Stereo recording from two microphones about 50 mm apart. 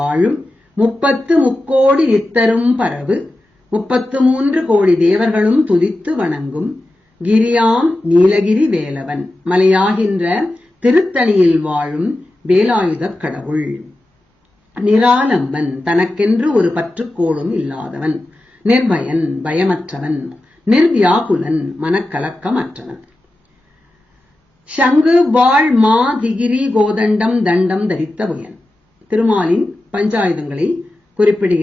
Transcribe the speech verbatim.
வாழும் முப்பத்து முக்கோடி நித்தரும் பரவு முப்பத்து மூன்று கோடி தேவர்களும் துதித்து வணங்கும் கிரியாம் நீலகிரி வேலவன் மலையாகின்ற திருத்தணியில் வாழும் வேலாயுதக் கடவுள். நிராலம்பன் தனக்கென்று ஒரு பற்றுக்கோடும் இல்லாதவன். நிர்பயன் பயமற்றவன். நிர்வியாகுலன் மனக்கலக்கமற்றவன். சங்கு வாழ் மா திகிரி கோதண்டம் தண்டம் தரித்த புயன். திருமாலின் பஞ்சாயுதங்களை குறிப்பிடுகிறார்.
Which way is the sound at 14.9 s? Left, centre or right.
Centre.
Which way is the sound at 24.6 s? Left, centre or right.
Right.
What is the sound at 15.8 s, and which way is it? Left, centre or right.
A man's voice, right.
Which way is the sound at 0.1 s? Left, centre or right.
Right.